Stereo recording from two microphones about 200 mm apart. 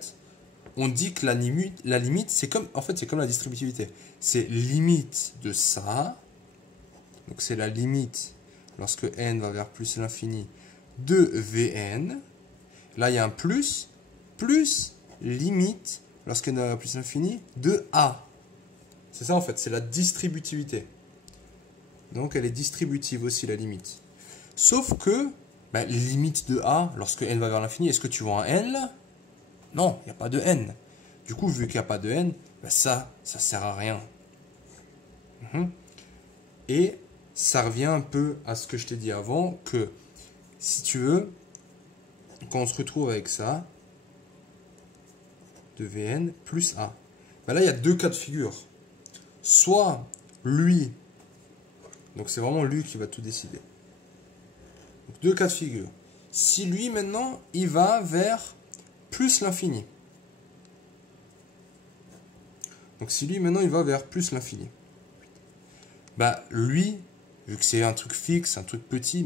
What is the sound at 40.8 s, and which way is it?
Speech, 45° left (ahead or behind).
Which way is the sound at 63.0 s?
50° left (ahead or behind).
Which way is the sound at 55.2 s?
40° left (ahead or behind).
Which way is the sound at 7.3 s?
45° left (ahead or behind).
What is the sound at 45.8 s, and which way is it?
Speech, 45° left (ahead or behind).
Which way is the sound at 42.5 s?
45° left (ahead or behind).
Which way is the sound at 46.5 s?
45° left (ahead or behind).